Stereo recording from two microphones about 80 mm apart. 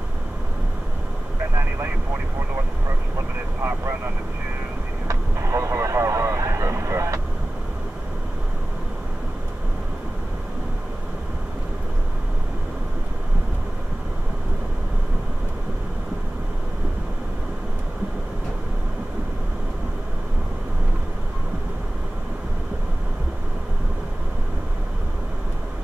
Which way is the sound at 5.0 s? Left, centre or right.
Right.